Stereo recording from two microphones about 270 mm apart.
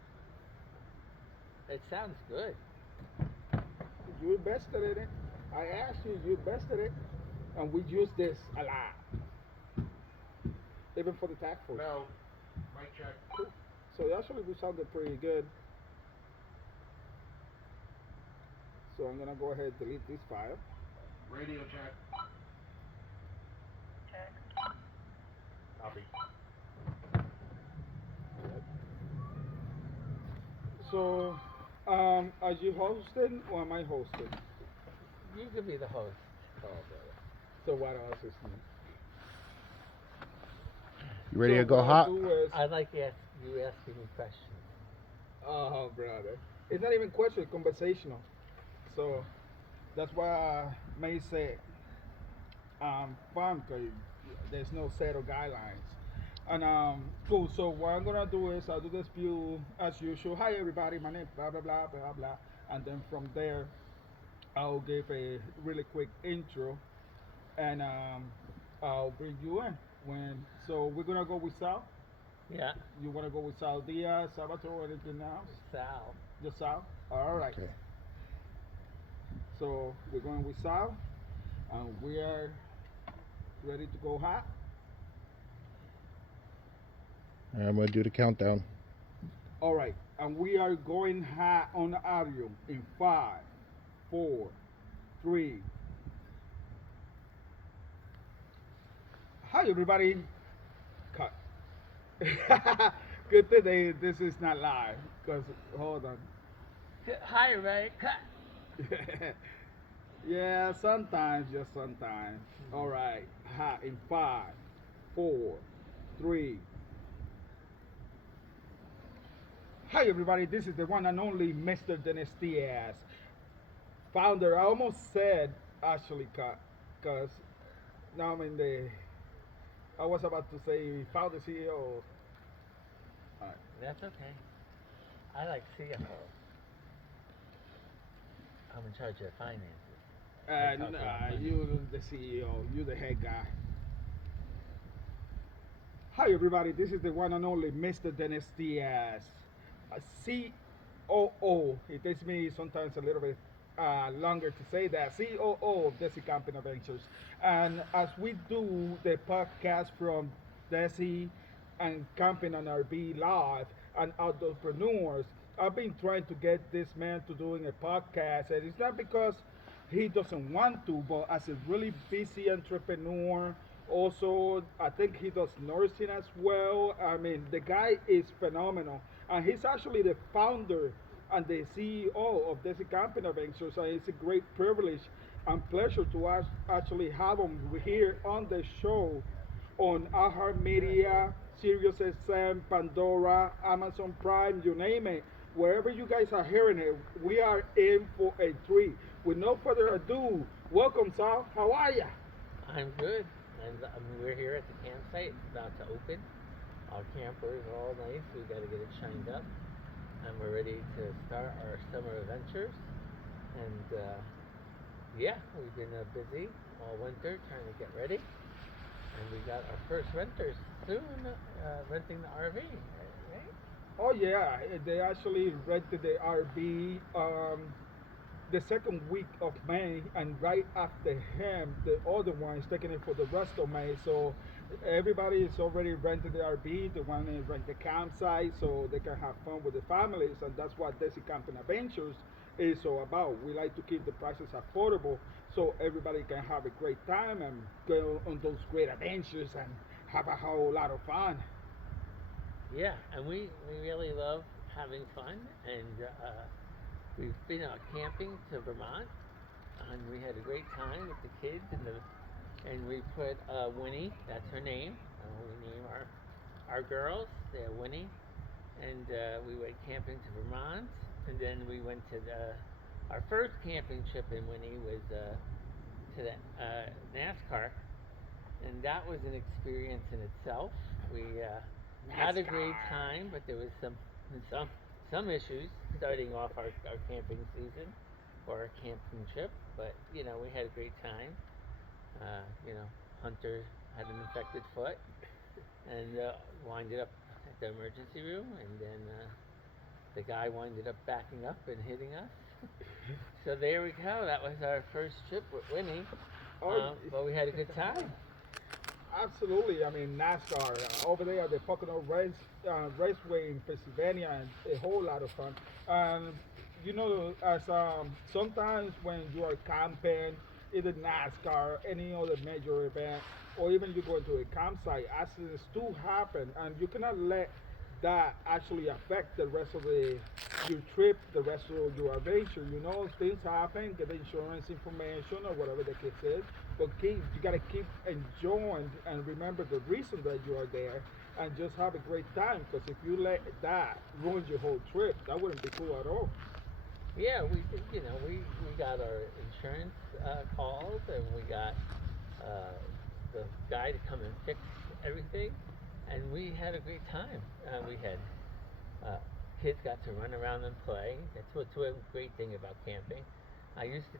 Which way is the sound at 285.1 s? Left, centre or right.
Centre.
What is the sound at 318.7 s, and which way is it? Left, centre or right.
Speech, right.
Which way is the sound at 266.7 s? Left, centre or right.
Centre.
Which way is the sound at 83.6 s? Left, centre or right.
Right.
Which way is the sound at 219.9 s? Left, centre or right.
Centre.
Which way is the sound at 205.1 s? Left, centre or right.
Centre.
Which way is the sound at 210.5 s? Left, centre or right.
Centre.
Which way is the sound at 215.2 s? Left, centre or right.
Centre.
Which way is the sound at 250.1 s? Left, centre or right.
Right.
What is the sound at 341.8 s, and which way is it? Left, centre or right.
Speech, right.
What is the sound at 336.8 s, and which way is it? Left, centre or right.
Speech, right.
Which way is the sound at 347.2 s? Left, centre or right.
Centre.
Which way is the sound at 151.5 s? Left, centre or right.
Right.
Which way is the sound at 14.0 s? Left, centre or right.
Right.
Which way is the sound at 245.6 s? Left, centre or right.
Right.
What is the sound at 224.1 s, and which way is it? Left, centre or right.
Speech, right.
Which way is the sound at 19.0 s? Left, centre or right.
Right.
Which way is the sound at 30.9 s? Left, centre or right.
Right.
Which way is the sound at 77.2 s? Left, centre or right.
Right.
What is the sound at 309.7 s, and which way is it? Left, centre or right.
Speech, right.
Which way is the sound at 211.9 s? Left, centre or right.
Centre.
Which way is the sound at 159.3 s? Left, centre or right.
Right.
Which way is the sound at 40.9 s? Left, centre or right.
Centre.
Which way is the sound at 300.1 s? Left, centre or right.
Centre.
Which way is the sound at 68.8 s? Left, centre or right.
Right.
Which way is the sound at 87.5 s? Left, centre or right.
Right.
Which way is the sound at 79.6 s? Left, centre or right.
Right.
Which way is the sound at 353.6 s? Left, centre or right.
Centre.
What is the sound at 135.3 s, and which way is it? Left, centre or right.
Speech, centre.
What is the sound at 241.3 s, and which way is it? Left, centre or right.
Speech, right.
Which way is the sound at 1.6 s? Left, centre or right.
Centre.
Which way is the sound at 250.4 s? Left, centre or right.
Right.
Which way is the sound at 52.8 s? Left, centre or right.
Right.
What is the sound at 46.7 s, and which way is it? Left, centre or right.
Speech, right.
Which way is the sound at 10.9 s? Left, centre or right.
Right.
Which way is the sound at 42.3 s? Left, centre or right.
Right.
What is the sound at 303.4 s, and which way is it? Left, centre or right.
Speech, centre.